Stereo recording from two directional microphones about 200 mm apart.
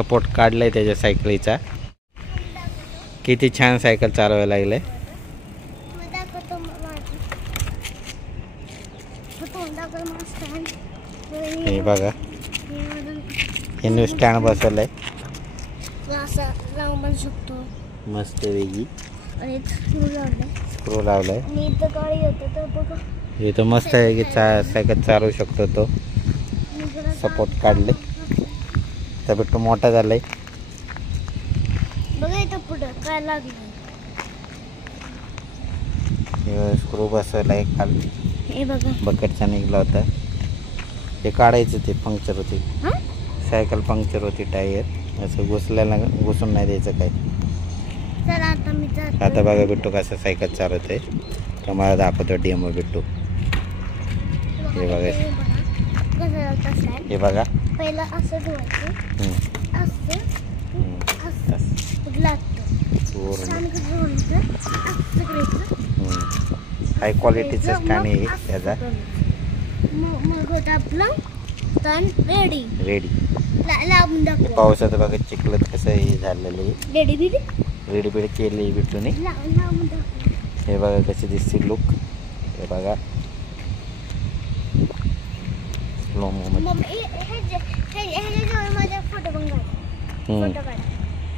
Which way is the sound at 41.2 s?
15° right (ahead or behind).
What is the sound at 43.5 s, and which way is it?
Speech, 10° right (ahead or behind).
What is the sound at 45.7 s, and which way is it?
Speech, 20° right (ahead or behind).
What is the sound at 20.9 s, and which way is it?
Speech, 15° right (ahead or behind).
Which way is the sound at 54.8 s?
5° right (ahead or behind).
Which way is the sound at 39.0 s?
15° right (ahead or behind).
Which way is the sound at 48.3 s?
5° right (ahead or behind).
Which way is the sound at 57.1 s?
Centre (ahead or behind).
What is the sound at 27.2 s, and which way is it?
Speech, 20° right (ahead or behind).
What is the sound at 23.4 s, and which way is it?
Speech, 30° right (ahead or behind).